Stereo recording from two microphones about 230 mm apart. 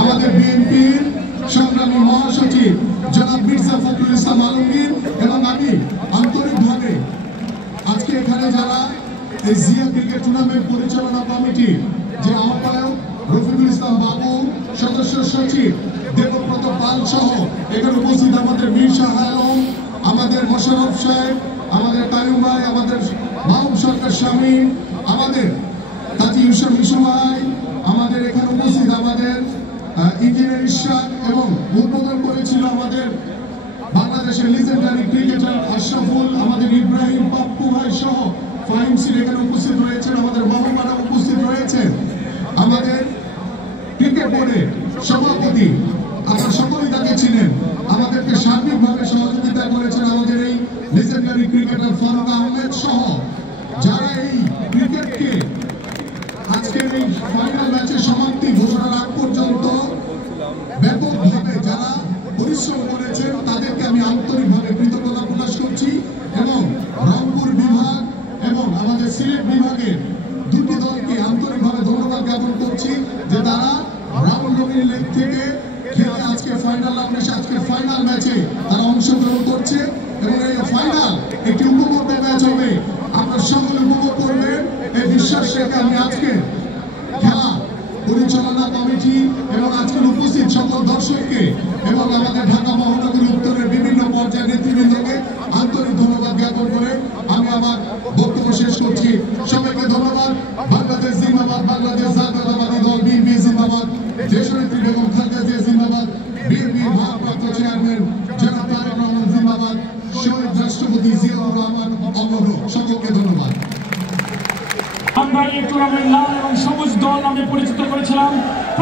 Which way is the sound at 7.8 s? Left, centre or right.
Left.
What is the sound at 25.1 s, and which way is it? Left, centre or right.
A man's voice, left.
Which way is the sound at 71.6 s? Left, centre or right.
Left.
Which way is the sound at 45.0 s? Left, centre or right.
Left.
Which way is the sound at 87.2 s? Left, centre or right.
Left.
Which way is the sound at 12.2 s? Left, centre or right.
Left.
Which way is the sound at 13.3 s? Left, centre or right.
Left.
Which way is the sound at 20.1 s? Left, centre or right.
Left.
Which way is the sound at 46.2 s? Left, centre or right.
Left.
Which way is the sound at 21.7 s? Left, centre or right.
Left.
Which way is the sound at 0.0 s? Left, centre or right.
Left.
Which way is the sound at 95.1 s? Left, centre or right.
Left.